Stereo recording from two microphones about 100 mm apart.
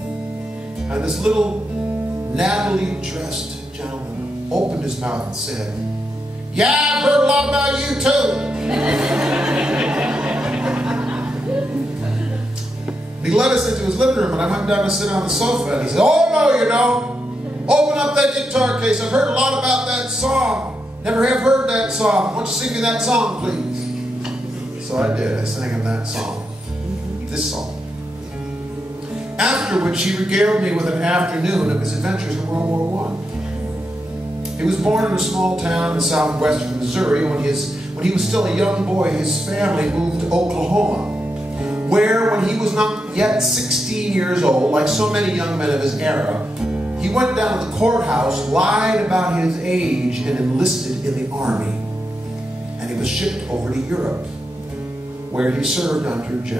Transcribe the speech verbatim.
And this little Natalie dressed gentleman opened his mouth and said, "Yeah, I've heard a lot about you too." And he led us into his living room, and I went down to sit on the sofa, and he said, "Oh no, you know, open up that guitar case. I've heard a lot about that song. Never have heard that song. Why don't you sing me that song, please?" So I did. I sang him that song. This song. After which he regaled me with an afternoon of his adventures in World War One. He was born in a small town in southwestern Missouri. When, his, when he was still a young boy, his family moved to Oklahoma, where when he was not yet sixteen years old, like so many young men of his era, he went down to the courthouse, lied about his age, and enlisted in the army. And he was shipped over to Europe, where he served under General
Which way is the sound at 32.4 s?
20° right (ahead or behind).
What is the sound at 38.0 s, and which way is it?
Speech, 5° right (ahead or behind).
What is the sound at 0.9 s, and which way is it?
A man's voice, 10° right (ahead or behind).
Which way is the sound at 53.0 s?
5° right (ahead or behind).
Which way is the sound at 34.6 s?
10° right (ahead or behind).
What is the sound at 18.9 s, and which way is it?
Music, 10° right (ahead or behind).